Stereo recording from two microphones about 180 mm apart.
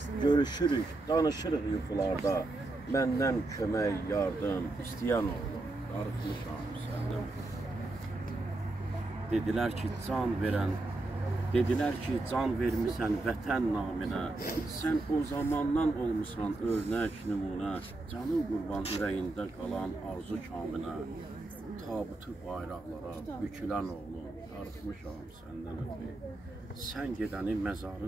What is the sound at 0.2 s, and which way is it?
Speech, 25° left (ahead or behind).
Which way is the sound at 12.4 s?
Centre (ahead or behind).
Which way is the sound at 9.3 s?
Centre (ahead or behind).